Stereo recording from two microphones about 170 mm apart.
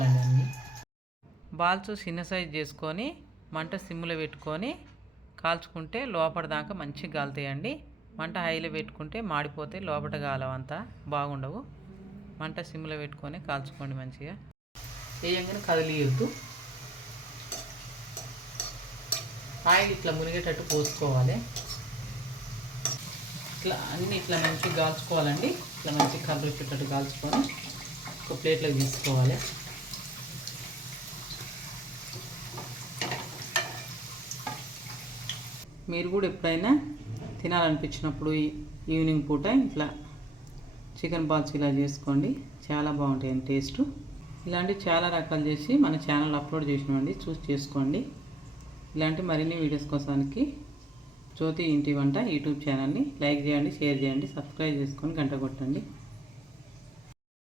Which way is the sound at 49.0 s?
30° right (ahead or behind).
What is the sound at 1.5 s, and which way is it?
A man's voice, 15° right (ahead or behind).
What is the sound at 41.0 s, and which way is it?
Speech, 25° right (ahead or behind).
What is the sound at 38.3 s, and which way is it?
Speech, 25° right (ahead or behind).